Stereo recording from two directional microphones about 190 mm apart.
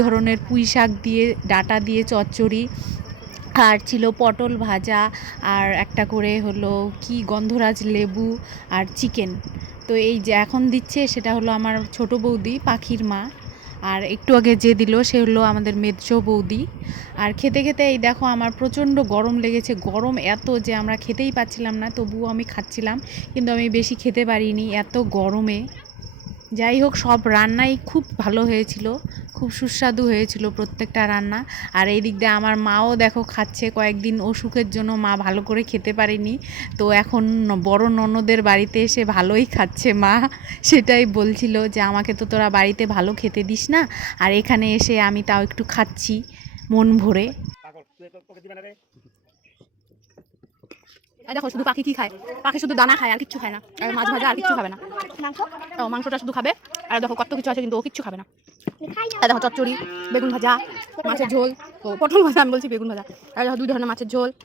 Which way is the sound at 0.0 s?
50° right (ahead or behind).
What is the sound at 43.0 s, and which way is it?
Speech, 50° right (ahead or behind).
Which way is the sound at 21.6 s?
45° right (ahead or behind).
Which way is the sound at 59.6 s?
15° right (ahead or behind).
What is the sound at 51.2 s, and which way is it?
Speech, 10° right (ahead or behind).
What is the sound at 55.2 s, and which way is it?
Speech, 25° left (ahead or behind).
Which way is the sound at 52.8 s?
30° right (ahead or behind).